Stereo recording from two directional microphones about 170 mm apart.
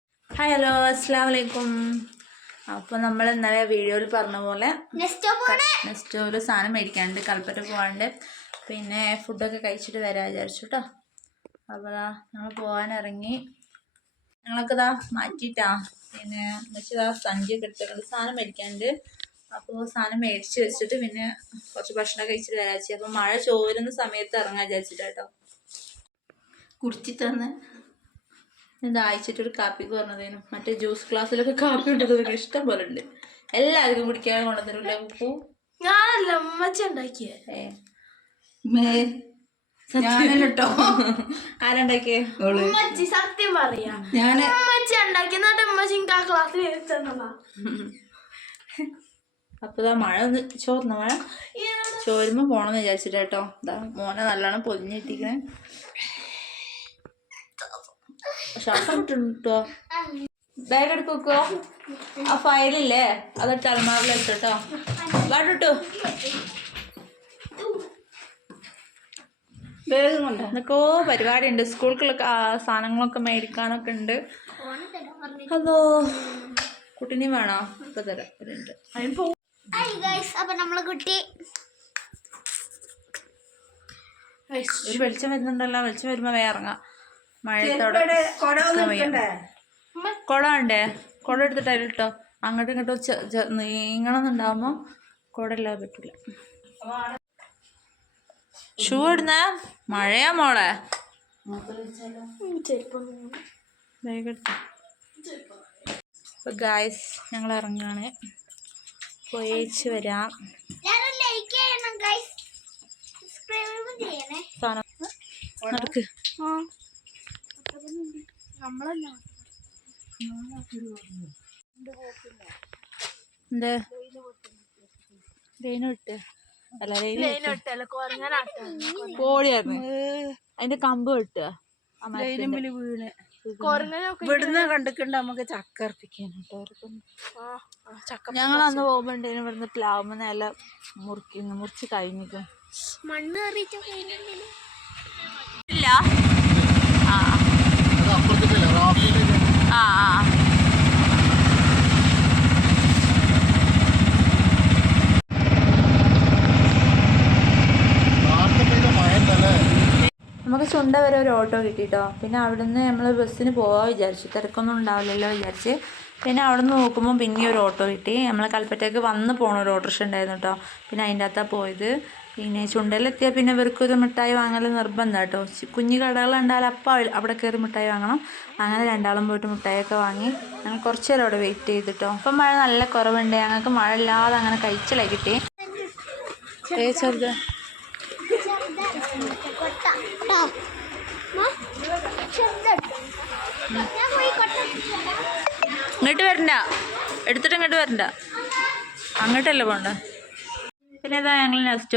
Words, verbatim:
Hi hello അസ്സലാമു അലൈക്കും. അപ്പോൾ നമ്മൾ ഇന്നലെ വീഡിയോയിൽ പറഞ്ഞ പോലെ നെക്സ്റ്റ് ഒരു സാധനം മേടിക്കാനുണ്ട്, കൽപ്പറ്റ പോകാണ്ട്. പിന്നെ ഫുഡൊക്കെ കഴിച്ചിട്ട് വരാൻ വിചാരിച്ചു കേട്ടോ. അപ്പോൾ ഞങ്ങൾ പോകാൻ ഇറങ്ങി. ഞങ്ങളൊക്കെ ഇതാ മാറ്റിയിട്ടാ. പിന്നെ എന്നുവെച്ചാൽ സഞ്ചിയൊക്കെ എടുത്തിട്ടുണ്ട്, സാധനം മേടിക്കാനുണ്ട്. അപ്പോൾ സാധനം മേടിച്ച് വെച്ചിട്ട് പിന്നെ കുറച്ച് ഭക്ഷണം കഴിച്ചിട്ട് വരാൻ വെച്ചു. അപ്പോൾ മഴ ചോരുന്ന സമയത്ത് ഇറങ്ങാൻ വിചാരിച്ചിട്ട് കേട്ടോ. കുടിച്ചിട്ടന്ന് ഇതായിച്ചിട്ടൊരു കാപ്പിക്ക് പറഞ്ഞതേനു. മറ്റേ ജ്യൂസ് ഗ്ലാസ്സിലൊക്കെ കാപ്പി ഉണ്ടാക്കുന്നതൊക്കെ ഇഷ്ടം പോലെ ഉണ്ട്. എല്ലാവർക്കും കുടിക്കാൻ കൊണ്ടുവന്നിട്ടില്ലേ ഉപ്പു? ഞാനല്ല, ഉമ്മച്ചി ഉണ്ടാക്കിയേ. ഞാനല്ലോ ആരുണ്ടാക്കിയേ? ഉമ്മച്ചി. സത്യം പറയാ, ഞാൻ ഉമ്മച്ചി ഉണ്ടാക്കി. എന്നിട്ട് ഉമ്മച്ചി ആ ക്ലാസ്സിൽ വെച്ചെന്നാ. അപ്പോൾ ഇതാ മഴ ഒന്ന് ചോർന്ന മഴ ചോരുമ്പോൾ പോകണമെന്ന് വിചാരിച്ചിട്ട് കേട്ടോ. ഇതാ മോനെ നല്ലോണം പൊതിഞ്ഞിട്ടിക്കണേ. ശ്വാസം ഇട്ടോ. ബാഗ് എടുത്ത് വെക്കോ. ആ ഫയലില്ലേ അതൊട്ട് അലമാറിലിട്ടോ. വാട്ടിട്ടോ വേഗം കൊണ്ട് എന്തൊക്കെയോ പരിപാടി ഉണ്ട്. സ്കൂളിലുള്ള സാധനങ്ങളൊക്കെ മേടിക്കാനൊക്കെ ഉണ്ട്. അതോ കുട്ടിനെ വേണോ? ഇപ്പൊ തരാം. അപ്പൊ നമ്മളെ കുട്ടി ഒരു വെളിച്ചം വരുന്നുണ്ടല്ലോ. വെളിച്ചം വരുമ്പോ വേറെ ഇറങ്ങാം. മഴയത്തോടെ കുട ഉണ്ടേ. കുട എടുത്തിട്ട് അതിലിട്ടോ. അങ്ങോട്ടും ഇങ്ങോട്ടും നീങ്ങണമെന്നുണ്ടാവുമ്പോ കുട ഇല്ലാതെ പറ്റില്ല. ഷൂ ഇടുന്ന മഴയാ മോളെ. അപ്പൊ ഗായ്സ് ഞങ്ങൾ ഇറങ്ങാണ്. പോയേച്ച് വരാം. നടക്ക്. എന്താ ലൈന് വിട്ട് പോടിയായിരുന്നു. അതിന്റെ കമ്പ് കിട്ടുക ഇവിടുന്ന് കണ്ടിട്ടുണ്ട്. നമുക്ക് ചക്ക അർപ്പിക്കാനുണ്ടോ? ഞങ്ങൾ അന്ന് പോകുമ്പോണ്ടേനും ഇവിടുന്ന് പ്ലാവുമ്പോ നല്ല മുറിക്കുന്നു. മുറിച്ച് കഴിഞ്ഞിക്കും. മണ്ണ് ഇല്ല. ആ ആ ആ നമുക്ക് ചുണ്ട വരെ ഒരു ഓട്ടോ കിട്ടിട്ടോ. പിന്നെ അവിടുന്ന് നമ്മൾ ബസ്സിന് പോകാൻ വിചാരിച്ചു. തിരക്കൊന്നും ഉണ്ടാവില്ലല്ലോ വിചാരിച്ച്. പിന്നെ അവിടെ നിന്ന് നോക്കുമ്പോൾ പിന്നെ ഒരു ഓട്ടോ കിട്ടി. നമ്മൾ കൽപ്പറ്റയ്ക്ക് വന്ന് പോകണ ഒരു ഓട്ടോറിക്ഷ ഉണ്ടായിരുന്നു കേട്ടോ. പിന്നെ അതിൻ്റെ അകത്താണ് പോയത്. പിന്നെ ചുണ്ടയിലെത്തിയാൽ പിന്നെ ഇവർക്കൊരു മിഠായി വാങ്ങൽ നിർബന്ധം കേട്ടോ. കുഞ്ഞു കടകളുണ്ടായാൽ അപ്പം അവിടെ കയറി മിഠായി വാങ്ങണം. അങ്ങനെ രണ്ടാളും പോയിട്ട് മിഠായിയൊക്കെ വാങ്ങി ഞങ്ങൾ കുറച്ച് നേരം അവിടെ വെയിറ്റ് ചെയ്തിട്ടോ. അപ്പം മഴ നല്ല കുറവുണ്ട്. ഞങ്ങൾക്ക് മഴ ഇല്ലാതെ അങ്ങനെ കഴിച്ചിലായി കിട്ടി. ഏ ചെറുത് ഇങ്ങോട്ട് വരണ്ട, എടുത്തിട്ട് ഇങ്ങോട്ട് വരണ്ട, അങ്ങോട്ടല്ലേ പോണ്ട. പിന്നെ ഇതാ ഞങ്ങൾ നെക്സ്റ്റ്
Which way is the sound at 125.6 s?
25° left (ahead or behind).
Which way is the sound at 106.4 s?
20° left (ahead or behind).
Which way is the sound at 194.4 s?
45° left (ahead or behind).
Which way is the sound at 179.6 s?
15° left (ahead or behind).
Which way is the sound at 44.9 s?
5° right (ahead or behind).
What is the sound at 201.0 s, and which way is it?
A woman's voice, 10° left (ahead or behind).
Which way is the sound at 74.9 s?
15° right (ahead or behind).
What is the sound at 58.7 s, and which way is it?
Speech, 30° left (ahead or behind).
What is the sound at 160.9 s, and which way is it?
Speech, 20° left (ahead or behind).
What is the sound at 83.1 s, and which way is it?
Tick-tock, 5° right (ahead or behind).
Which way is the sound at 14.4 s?
20° left (ahead or behind).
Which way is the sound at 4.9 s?
25° right (ahead or behind).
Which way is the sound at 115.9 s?
5° right (ahead or behind).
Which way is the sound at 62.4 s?
30° left (ahead or behind).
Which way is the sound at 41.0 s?
35° left (ahead or behind).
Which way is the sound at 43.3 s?
Centre (ahead or behind).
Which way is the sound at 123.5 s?
15° left (ahead or behind).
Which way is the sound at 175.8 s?
15° left (ahead or behind).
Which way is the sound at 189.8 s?
40° left (ahead or behind).